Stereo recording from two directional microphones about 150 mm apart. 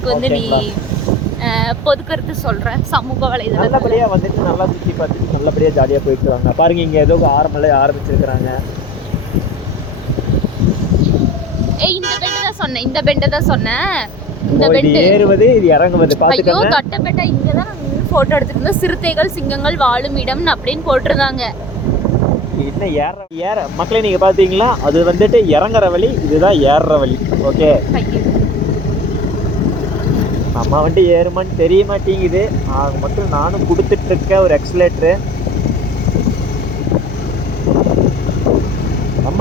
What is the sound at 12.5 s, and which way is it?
Speech, 5° right (ahead or behind).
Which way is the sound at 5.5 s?
90° left.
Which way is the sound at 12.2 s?
20° right (ahead or behind).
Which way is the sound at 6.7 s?
90° left.